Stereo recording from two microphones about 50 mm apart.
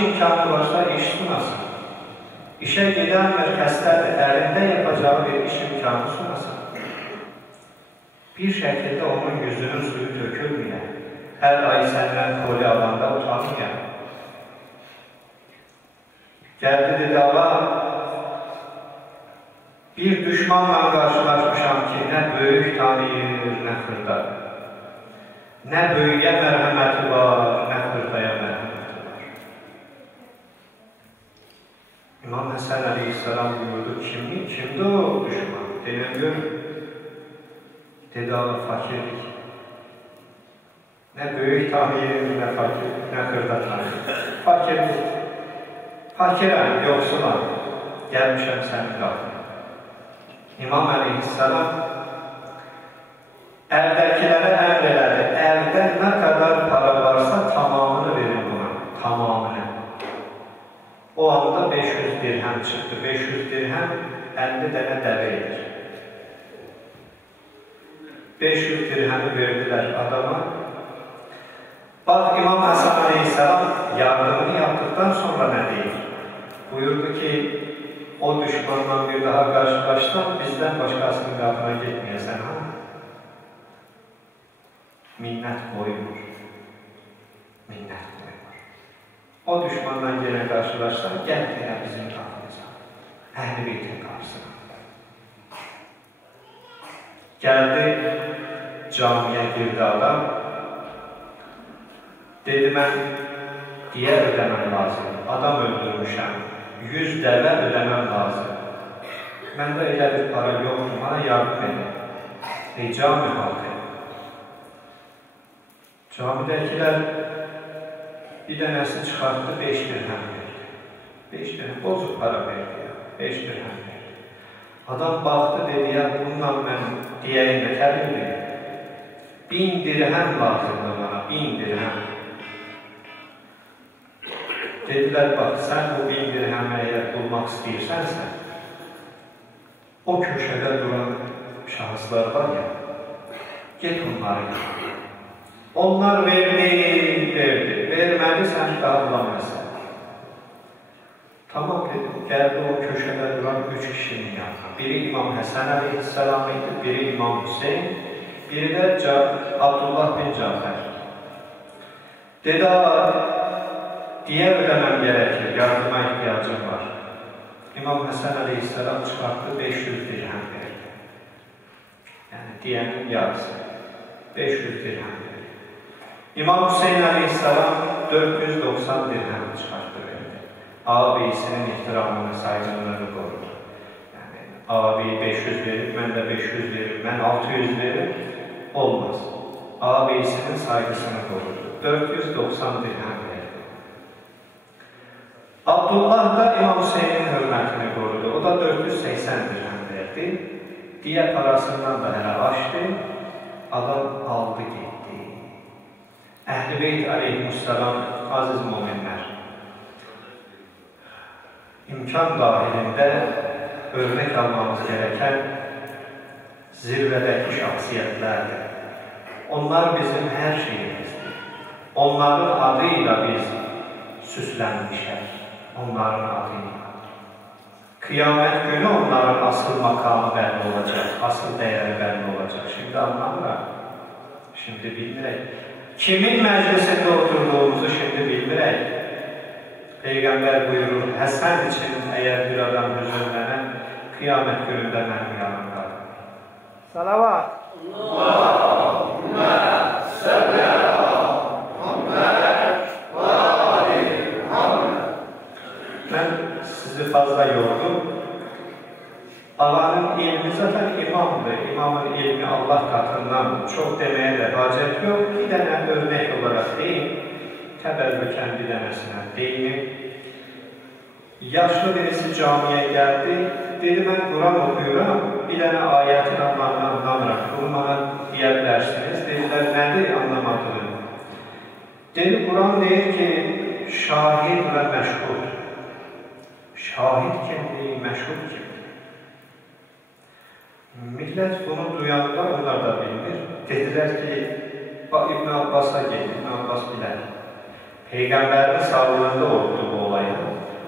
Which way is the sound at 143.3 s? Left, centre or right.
Left.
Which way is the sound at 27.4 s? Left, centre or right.
Left.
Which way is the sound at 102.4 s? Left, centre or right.
Left.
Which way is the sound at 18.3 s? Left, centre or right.
Left.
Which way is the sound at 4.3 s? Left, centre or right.
Left.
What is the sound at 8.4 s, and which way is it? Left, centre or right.
A man's voice, left.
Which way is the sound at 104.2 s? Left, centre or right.
Left.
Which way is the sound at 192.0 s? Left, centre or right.
Left.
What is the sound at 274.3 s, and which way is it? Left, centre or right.
A man's voice, left.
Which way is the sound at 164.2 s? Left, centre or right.
Left.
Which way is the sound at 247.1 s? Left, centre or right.
Centre.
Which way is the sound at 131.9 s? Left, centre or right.
Left.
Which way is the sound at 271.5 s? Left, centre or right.
Left.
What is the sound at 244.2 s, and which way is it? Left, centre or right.
A man's voice, left.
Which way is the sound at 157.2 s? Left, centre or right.
Left.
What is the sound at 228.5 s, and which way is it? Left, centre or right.
Mantra, left.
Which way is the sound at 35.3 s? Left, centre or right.
Left.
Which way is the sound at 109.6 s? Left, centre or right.
Left.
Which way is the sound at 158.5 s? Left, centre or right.
Left.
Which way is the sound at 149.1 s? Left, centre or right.
Left.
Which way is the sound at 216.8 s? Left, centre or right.
Left.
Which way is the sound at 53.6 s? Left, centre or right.
Left.